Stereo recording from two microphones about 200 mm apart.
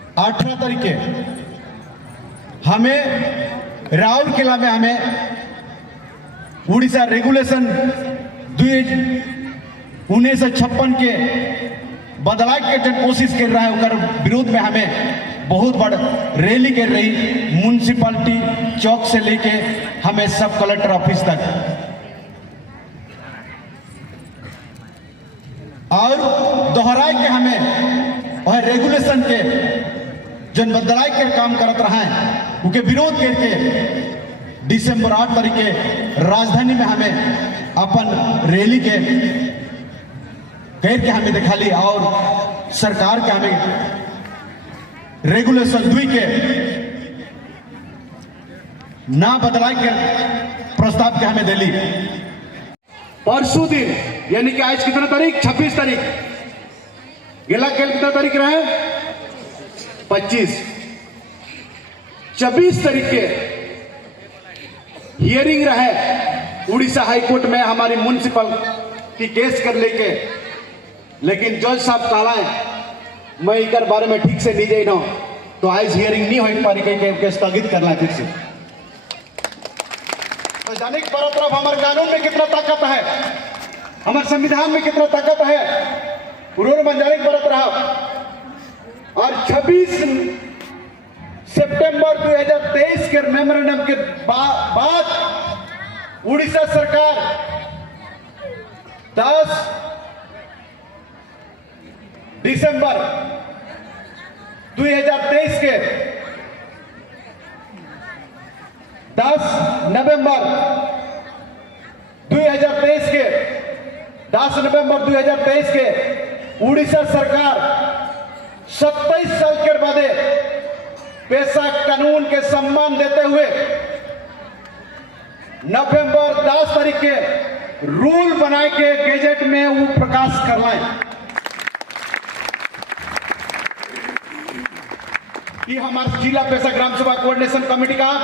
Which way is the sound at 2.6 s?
40° left (ahead or behind).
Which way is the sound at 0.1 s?
35° left (ahead or behind).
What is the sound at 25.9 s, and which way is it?
A man's voice, 35° left (ahead or behind).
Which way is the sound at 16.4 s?
65° left (ahead or behind).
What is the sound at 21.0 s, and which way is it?
A man's voice, 35° left (ahead or behind).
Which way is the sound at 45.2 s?
40° left (ahead or behind).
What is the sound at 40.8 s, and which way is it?
A man's voice, 35° left (ahead or behind).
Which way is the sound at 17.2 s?
35° left (ahead or behind).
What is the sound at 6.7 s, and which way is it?
A man's voice, 40° left (ahead or behind).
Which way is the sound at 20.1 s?
65° left (ahead or behind).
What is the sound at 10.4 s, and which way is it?
A man's voice, 40° left (ahead or behind).